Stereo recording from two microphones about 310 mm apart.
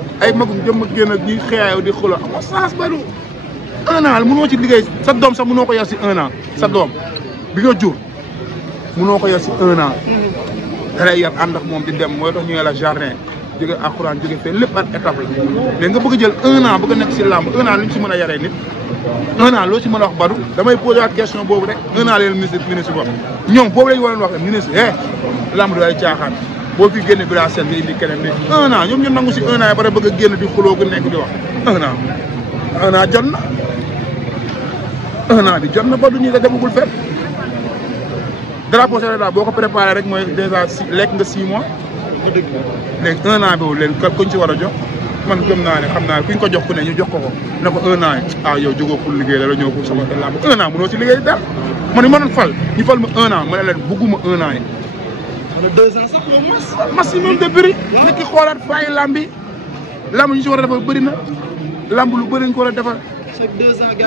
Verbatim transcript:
ay magum jëm ak génn ak ñuy xeeyoo di xuloo amoo sens balu un an mënoo ci liggéey sa doom sax mënoo ko yar si un an sa doom bi nga jur mënoo ko yar si un an da lay yar ànd ak moom di dem mooy tax ñu ne la jardin jóge alxuraan jóge fee lépp ak étape la mais nga bëgg a jël un an bëgg a nekk si làmb un an lu ñu si mën a yaree nit un an loo si mën a wax Badou damay posé waat question boobu rek un an leen ministre ministre wax ñoom boobu lañu waroon wax ministre eh làmb du ay caaxaan boo fi génne bi laa seen nga indi keneen mais un an ñoom ñu nangu si un an yi ba bëgg a génn di xuloo gu nekk di wax un an un an jot na un an bi jot na Badou ñi nga demagul fenn drapeau Sénégal boo ko préparé rek mooy déjà si lekk nga six mois léegi un an boobu léegi kuñ ci war a jox man gëm naa ne xam naa kuñ ko jox ku ne ñu jox ko ko ne ko un an yi ah yow jógoo pour liggéey la la ñëw pour sama làmb un an mënoo ci liggéey dara man ma doon fal ñu fal ma un an ma ne leen bugguma un an yi deux ans sax au moins maximum de bëri nit ki xoolaat fay lamb yi lamb ñu si war a defar bëri na lamb lu bëri ñu ko war a defar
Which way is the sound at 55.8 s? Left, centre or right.
Right.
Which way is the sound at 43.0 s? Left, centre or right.
Centre.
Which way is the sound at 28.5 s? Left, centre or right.
Centre.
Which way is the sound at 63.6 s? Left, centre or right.
Right.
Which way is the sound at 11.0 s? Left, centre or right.
Centre.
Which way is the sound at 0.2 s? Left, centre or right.
Centre.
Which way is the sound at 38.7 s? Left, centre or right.
Centre.